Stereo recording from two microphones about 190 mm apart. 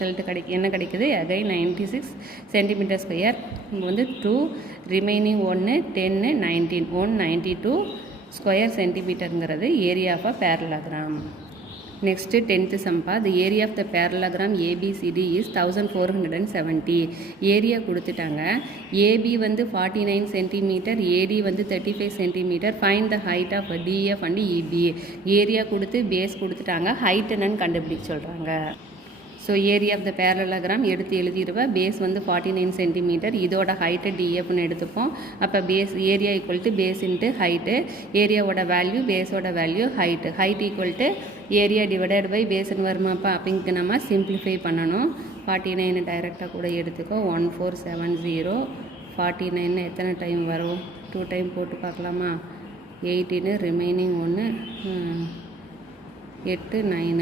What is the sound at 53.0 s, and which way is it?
A woman's voice, 55° right (ahead or behind).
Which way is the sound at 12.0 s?
55° right (ahead or behind).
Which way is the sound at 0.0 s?
50° right (ahead or behind).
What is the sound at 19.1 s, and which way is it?
A woman's voice, 55° right (ahead or behind).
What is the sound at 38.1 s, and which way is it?
A woman's voice, 50° right (ahead or behind).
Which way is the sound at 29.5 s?
50° right (ahead or behind).